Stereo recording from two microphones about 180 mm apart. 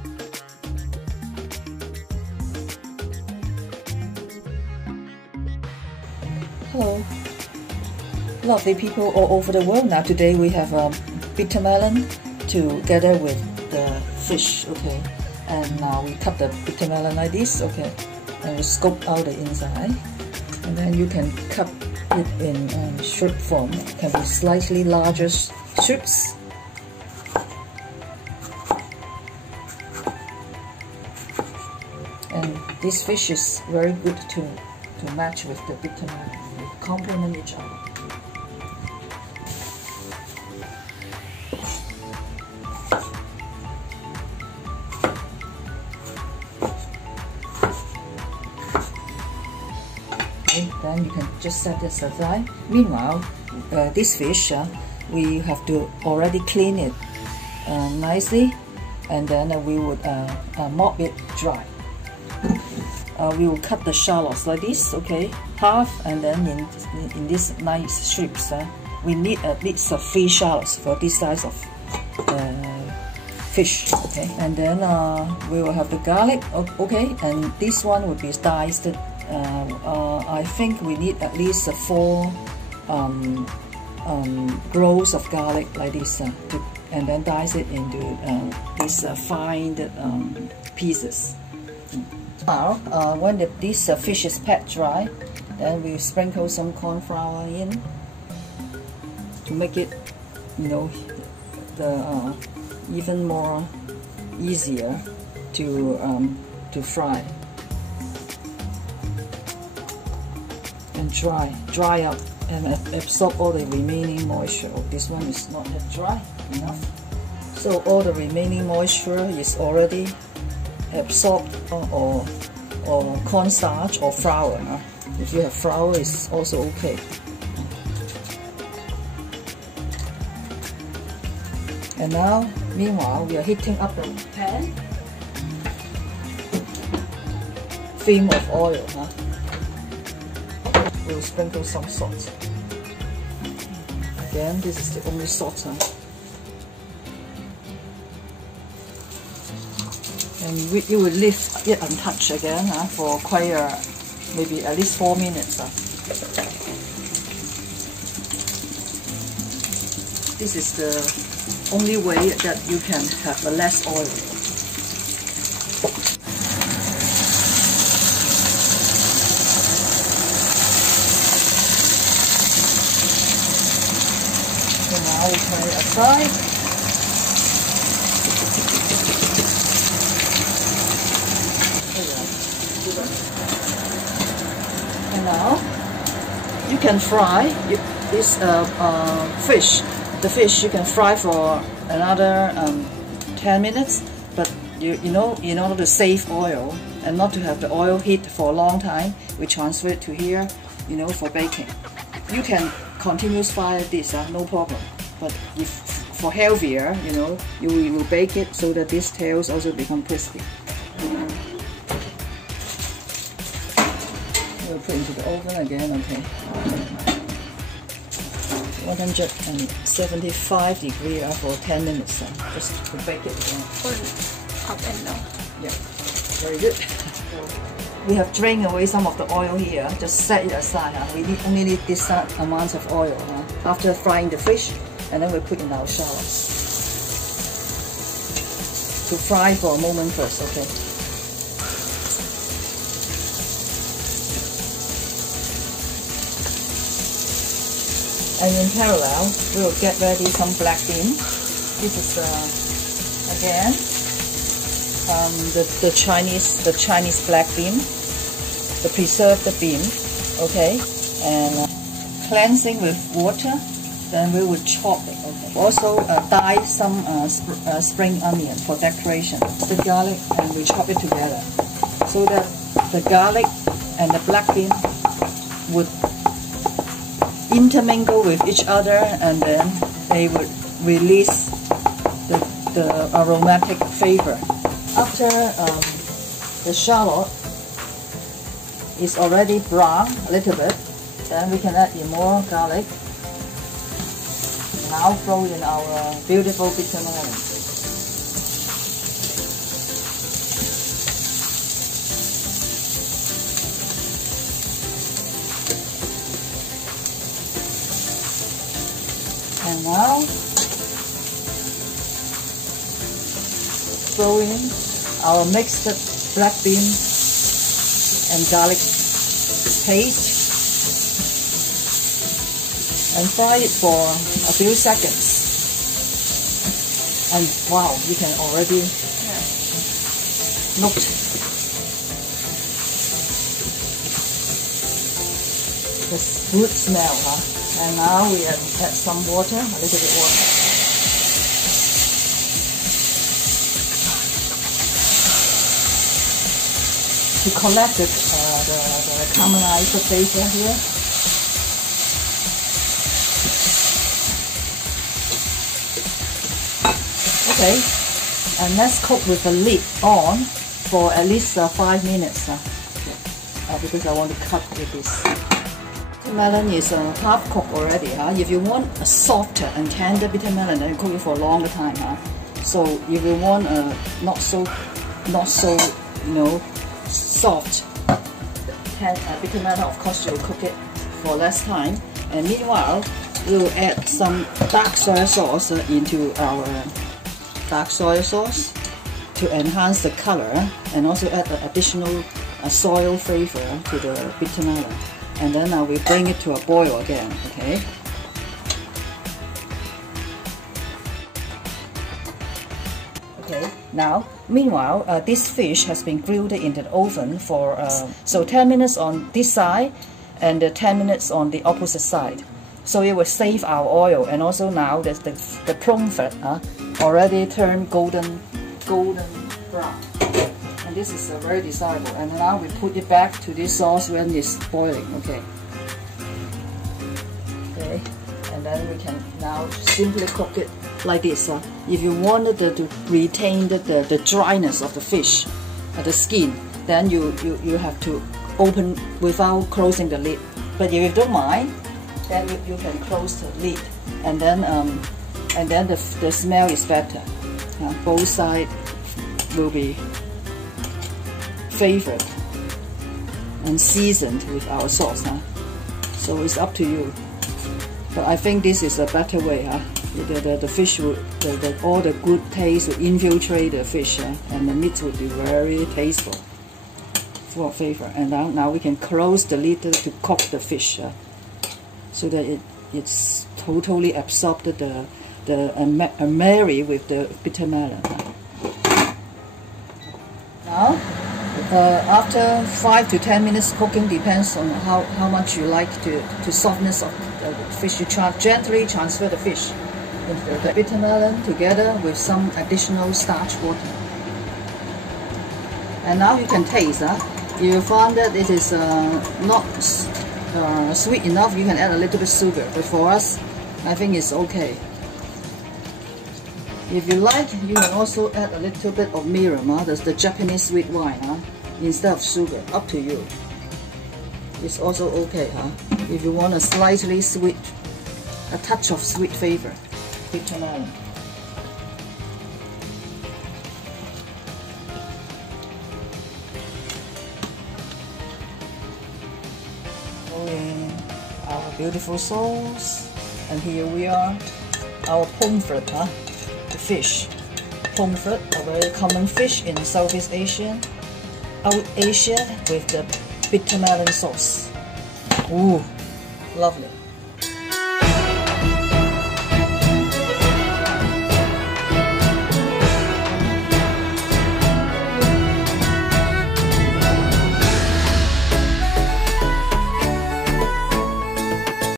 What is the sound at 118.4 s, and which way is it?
Speech, 45° right (ahead or behind).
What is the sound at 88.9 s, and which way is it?
Speech, 40° right (ahead or behind).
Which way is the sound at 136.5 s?
Centre (ahead or behind).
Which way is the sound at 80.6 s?
45° right (ahead or behind).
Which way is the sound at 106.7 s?
55° right (ahead or behind).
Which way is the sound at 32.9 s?
55° right (ahead or behind).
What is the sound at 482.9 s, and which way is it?
Speech, 50° right (ahead or behind).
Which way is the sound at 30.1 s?
5° right (ahead or behind).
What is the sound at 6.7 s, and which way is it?
Speech, 60° right (ahead or behind).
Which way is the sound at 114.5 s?
50° right (ahead or behind).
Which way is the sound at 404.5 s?
45° right (ahead or behind).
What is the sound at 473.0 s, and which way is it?
Speech, 45° right (ahead or behind).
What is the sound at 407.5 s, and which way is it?
Speech, 35° right (ahead or behind).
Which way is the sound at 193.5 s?
35° right (ahead or behind).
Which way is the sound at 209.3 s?
55° right (ahead or behind).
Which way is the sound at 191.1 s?
10° right (ahead or behind).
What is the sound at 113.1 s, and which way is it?
Speech, 40° right (ahead or behind).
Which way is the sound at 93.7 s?
45° right (ahead or behind).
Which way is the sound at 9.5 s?
55° right (ahead or behind).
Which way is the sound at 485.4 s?
55° right (ahead or behind).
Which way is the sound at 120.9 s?
45° right (ahead or behind).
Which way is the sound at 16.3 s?
50° right (ahead or behind).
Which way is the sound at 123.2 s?
45° right (ahead or behind).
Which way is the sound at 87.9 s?
Centre (ahead or behind).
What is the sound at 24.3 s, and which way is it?
Speech, 60° right (ahead or behind).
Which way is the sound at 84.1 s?
50° right (ahead or behind).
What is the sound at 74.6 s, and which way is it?
Speech, 45° right (ahead or behind).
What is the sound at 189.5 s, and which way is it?
Speech, 30° right (ahead or behind).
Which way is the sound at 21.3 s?
Centre (ahead or behind).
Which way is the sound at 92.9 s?
50° right (ahead or behind).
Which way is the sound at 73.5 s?
55° right (ahead or behind).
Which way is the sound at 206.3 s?
45° right (ahead or behind).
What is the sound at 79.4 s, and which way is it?
Speech, centre (ahead or behind).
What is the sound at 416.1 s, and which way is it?
Speech, 25° right (ahead or behind).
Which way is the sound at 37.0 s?
Centre (ahead or behind).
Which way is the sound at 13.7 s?
45° right (ahead or behind).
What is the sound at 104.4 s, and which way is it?
A woman's voice, 45° right (ahead or behind).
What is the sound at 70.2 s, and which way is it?
Speech, 40° right (ahead or behind).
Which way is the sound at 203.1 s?
50° right (ahead or behind).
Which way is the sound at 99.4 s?
40° right (ahead or behind).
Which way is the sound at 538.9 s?
40° right (ahead or behind).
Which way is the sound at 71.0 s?
50° right (ahead or behind).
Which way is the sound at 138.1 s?
25° right (ahead or behind).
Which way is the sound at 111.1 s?
50° right (ahead or behind).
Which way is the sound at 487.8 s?
60° right (ahead or behind).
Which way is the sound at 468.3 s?
40° right (ahead or behind).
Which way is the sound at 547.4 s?
Centre (ahead or behind).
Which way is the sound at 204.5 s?
25° right (ahead or behind).